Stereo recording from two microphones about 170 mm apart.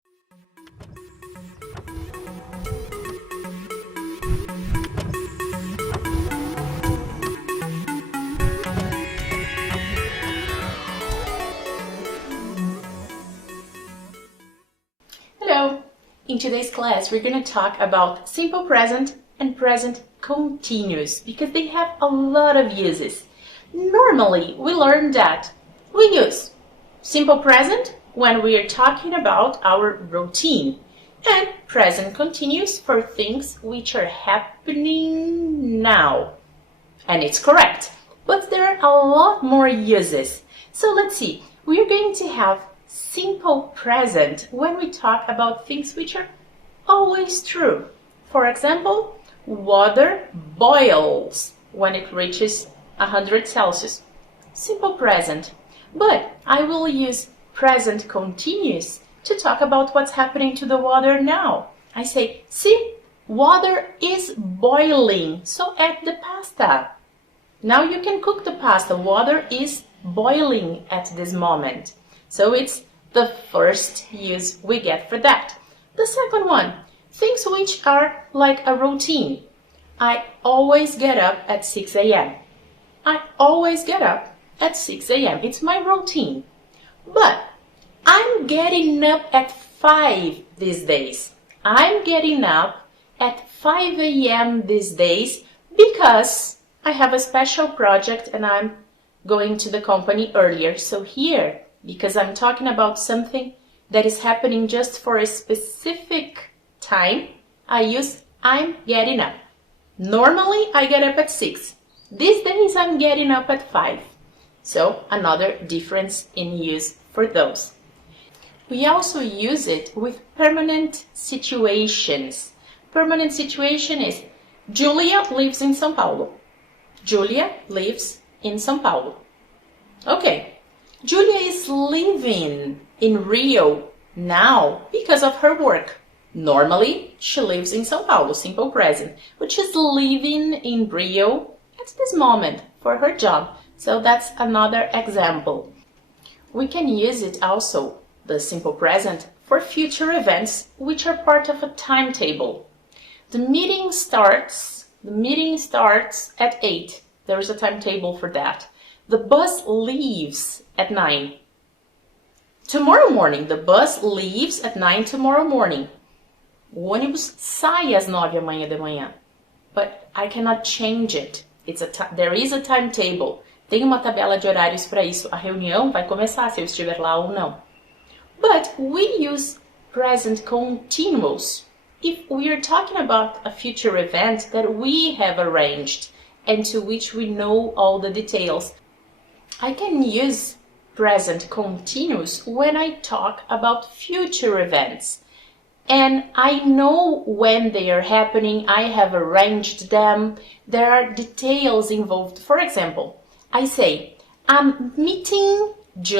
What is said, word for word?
In today's class, we're going to talk about simple present and present continuous because they have a lot of uses. Normally, we learn that we use simple present when we are talking about our routine and present continuous for things which are happening now. And it's correct, but there are a lot more uses. So let's see, we're going to have simple present when we talk about things which are always true. For example, water boils when it reaches one hundred Celsius. Simple present. But I will use present continuous to talk about what's happening to the water now. I say, see, water is boiling. So add the pasta. Now you can cook the pasta. Water is boiling at this moment. So it's the first use we get for that. The second one, things which are like a routine. I always get up at six A M I always get up at six A M It's my routine. But I'm getting up at five these days. I'm getting up at five A M these days because I have a special project and I'm going to the company earlier. So here, because I'm talking about something that is happening just for a specific time, I use I'm getting up. Normally, I get up at six. These days, I'm getting up at five. So, another difference in use for those. We also use it with permanent situations. Permanent situation is Julia lives in São Paulo. Julia lives in São Paulo. Okay. Julia is living in Rio now because of her work. Normally, she lives in São Paulo, simple present, but she's living in Rio at this moment for her job. So that's another example. We can use it also, the simple present, for future events which are part of a timetable. The meeting starts, the meeting starts at eight. There is a timetable for that. The bus leaves at nine. Tomorrow morning, the bus leaves at nine tomorrow morning. O ônibus sai às nove amanhã de manhã. But I cannot change it. It's a there is a timetable. Tem uma tabela de horários para isso. A reunião vai começar se eu estiver lá ou não. But we use present continuous if we are talking about a future event that we have arranged and to which we know all the details. I can use present continuous when I talk about future events. And I know when they are happening, I have arranged them, there are details involved. For example, I say, I'm meeting Joe.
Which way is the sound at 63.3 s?
30° right (ahead or behind).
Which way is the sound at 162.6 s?
30° right (ahead or behind).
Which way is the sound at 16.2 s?
30° right (ahead or behind).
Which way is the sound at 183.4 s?
30° right (ahead or behind).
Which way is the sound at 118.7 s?
30° right (ahead or behind).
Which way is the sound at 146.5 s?
30° right (ahead or behind).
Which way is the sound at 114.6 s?
25° right (ahead or behind).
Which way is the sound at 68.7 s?
25° right (ahead or behind).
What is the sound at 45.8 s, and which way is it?
A woman's voice, 30° right (ahead or behind).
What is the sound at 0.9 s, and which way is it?
Music, centre (ahead or behind).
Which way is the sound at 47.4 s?
25° right (ahead or behind).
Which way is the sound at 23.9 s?
30° right (ahead or behind).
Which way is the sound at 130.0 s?
25° right (ahead or behind).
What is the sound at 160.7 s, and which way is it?
A woman's voice, 25° right (ahead or behind).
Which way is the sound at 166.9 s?
30° right (ahead or behind).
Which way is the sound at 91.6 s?
25° right (ahead or behind).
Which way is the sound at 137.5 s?
30° right (ahead or behind).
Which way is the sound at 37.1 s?
30° right (ahead or behind).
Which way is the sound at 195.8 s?
25° right (ahead or behind).